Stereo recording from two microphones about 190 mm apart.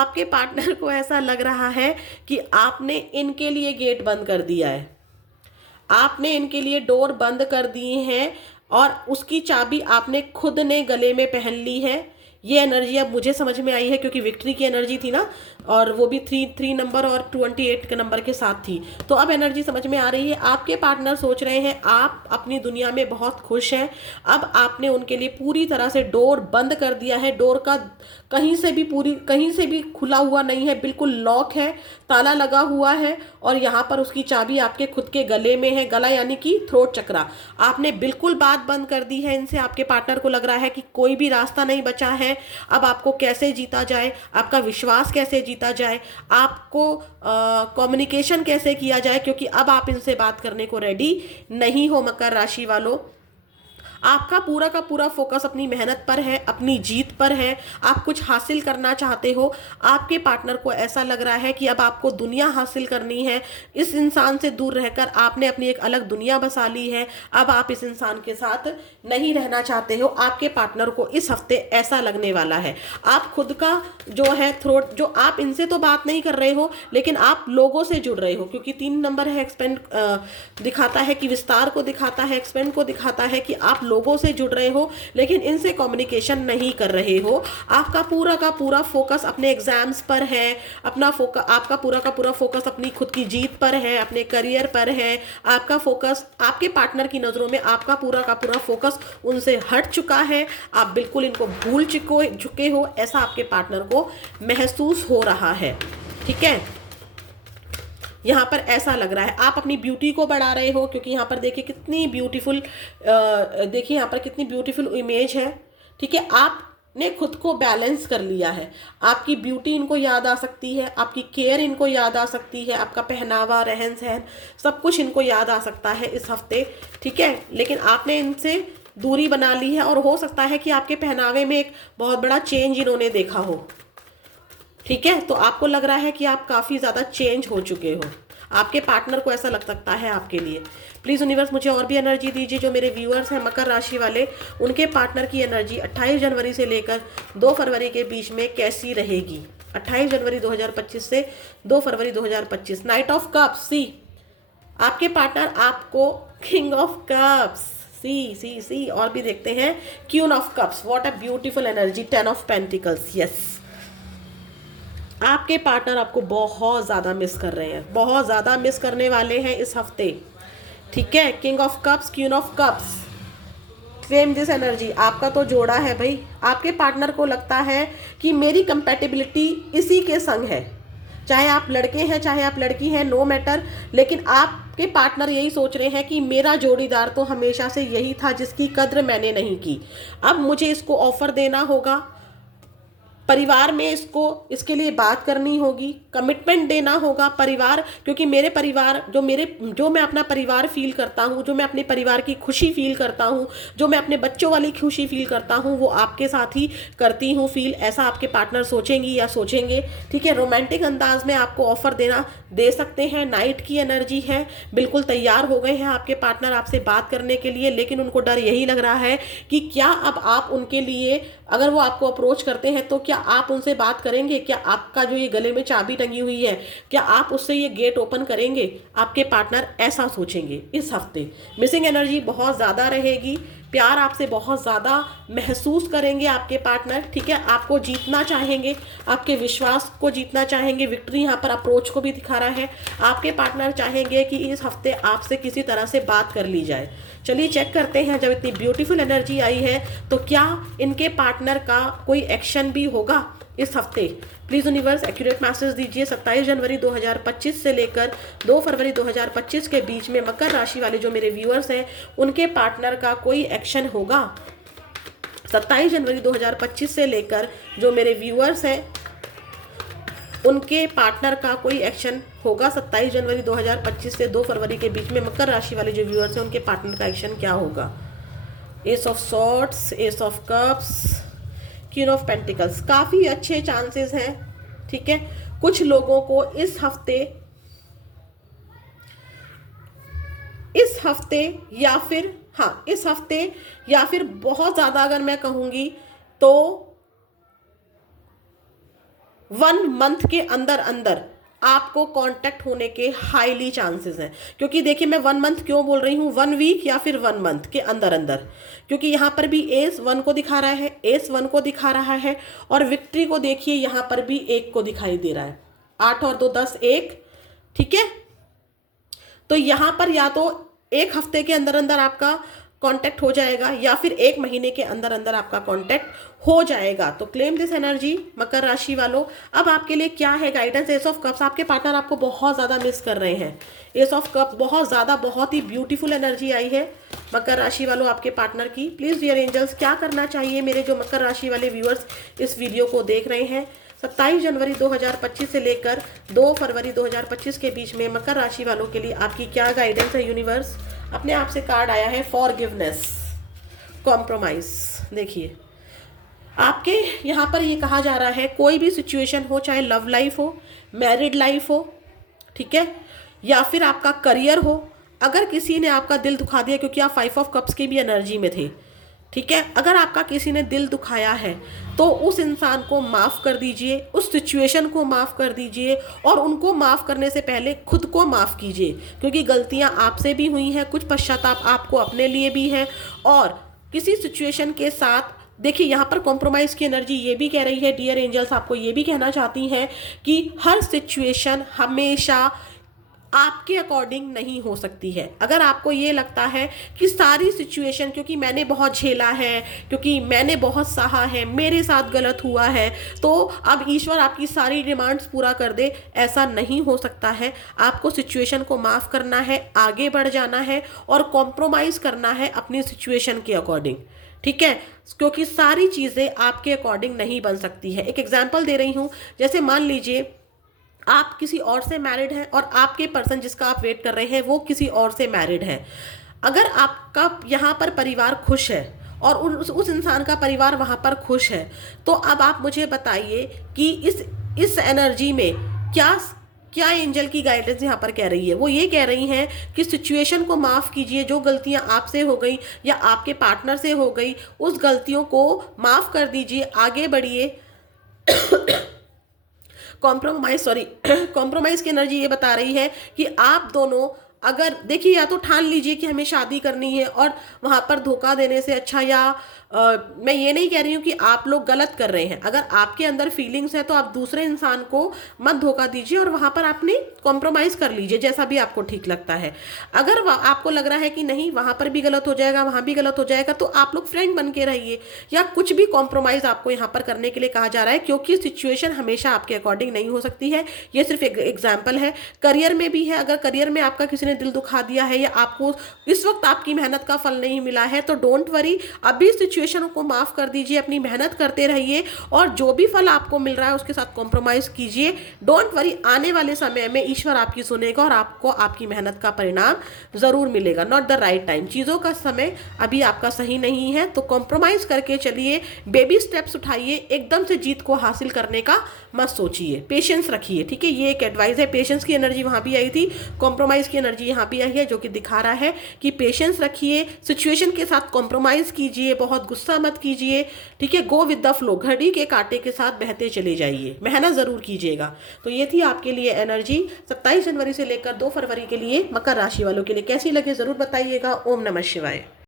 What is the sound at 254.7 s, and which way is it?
A woman's voice, 45° right (ahead or behind).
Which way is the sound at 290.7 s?
45° right (ahead or behind).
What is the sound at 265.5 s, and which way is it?
A woman's voice, 45° right (ahead or behind).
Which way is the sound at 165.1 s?
40° right (ahead or behind).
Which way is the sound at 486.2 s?
50° right (ahead or behind).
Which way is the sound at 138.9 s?
40° right (ahead or behind).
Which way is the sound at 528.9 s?
20° right (ahead or behind).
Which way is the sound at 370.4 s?
45° right (ahead or behind).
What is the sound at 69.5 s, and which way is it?
A woman's voice, 20° right (ahead or behind).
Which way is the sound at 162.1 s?
20° right (ahead or behind).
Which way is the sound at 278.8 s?
45° right (ahead or behind).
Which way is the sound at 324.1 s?
40° right (ahead or behind).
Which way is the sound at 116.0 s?
30° right (ahead or behind).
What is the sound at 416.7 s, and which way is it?
A woman's voice, 50° right (ahead or behind).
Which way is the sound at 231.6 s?
35° right (ahead or behind).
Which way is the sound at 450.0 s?
45° right (ahead or behind).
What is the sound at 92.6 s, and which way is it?
A woman's voice, 40° right (ahead or behind).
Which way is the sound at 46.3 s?
40° right (ahead or behind).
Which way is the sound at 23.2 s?
35° right (ahead or behind).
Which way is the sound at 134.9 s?
35° right (ahead or behind).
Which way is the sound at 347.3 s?
50° right (ahead or behind).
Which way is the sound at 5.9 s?
30° right (ahead or behind).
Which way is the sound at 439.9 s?
50° right (ahead or behind).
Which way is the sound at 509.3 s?
45° right (ahead or behind).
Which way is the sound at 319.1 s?
40° right (ahead or behind).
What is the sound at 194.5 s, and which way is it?
Speech, 20° right (ahead or behind).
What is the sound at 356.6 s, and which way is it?
A woman's voice, 40° right (ahead or behind).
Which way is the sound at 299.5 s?
40° right (ahead or behind).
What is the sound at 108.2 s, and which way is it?
A woman's voice, 40° right (ahead or behind).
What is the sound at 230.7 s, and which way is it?
A woman's voice, 25° right (ahead or behind).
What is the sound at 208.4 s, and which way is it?
A woman's voice, 40° right (ahead or behind).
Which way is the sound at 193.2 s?
35° right (ahead or behind).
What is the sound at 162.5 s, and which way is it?
A woman's voice, 45° right (ahead or behind).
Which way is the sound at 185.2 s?
25° right (ahead or behind).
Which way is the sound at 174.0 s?
15° right (ahead or behind).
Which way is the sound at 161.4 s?
20° right (ahead or behind).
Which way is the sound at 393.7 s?
45° right (ahead or behind).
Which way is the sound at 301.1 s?
40° right (ahead or behind).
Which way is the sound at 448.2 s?
50° right (ahead or behind).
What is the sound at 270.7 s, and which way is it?
A woman's voice, 45° right (ahead or behind).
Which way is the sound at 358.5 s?
50° right (ahead or behind).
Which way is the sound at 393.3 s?
45° right (ahead or behind).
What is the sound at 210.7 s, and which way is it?
A woman's voice, 40° right (ahead or behind).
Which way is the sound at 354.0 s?
50° right (ahead or behind).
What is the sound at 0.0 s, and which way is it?
A woman's voice, 45° right (ahead or behind).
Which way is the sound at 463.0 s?
50° right (ahead or behind).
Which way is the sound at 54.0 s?
45° right (ahead or behind).